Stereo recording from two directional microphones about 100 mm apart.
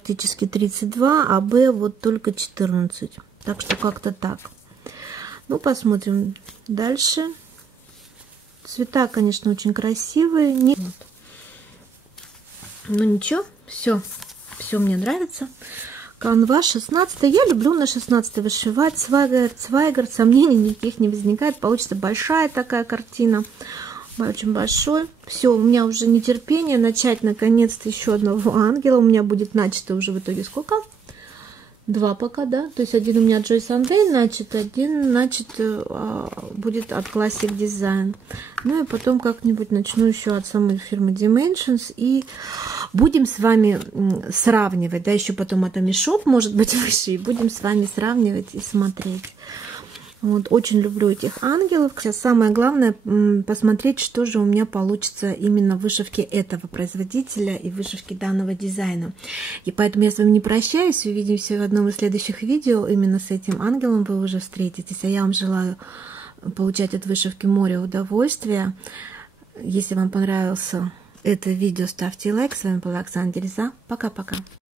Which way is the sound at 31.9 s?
35° right (ahead or behind).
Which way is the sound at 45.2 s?
5° right (ahead or behind).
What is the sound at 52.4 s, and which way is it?
Speech, 20° right (ahead or behind).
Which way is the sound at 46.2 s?
10° right (ahead or behind).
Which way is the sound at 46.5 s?
30° right (ahead or behind).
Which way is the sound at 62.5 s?
25° right (ahead or behind).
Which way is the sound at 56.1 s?
20° right (ahead or behind).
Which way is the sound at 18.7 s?
35° right (ahead or behind).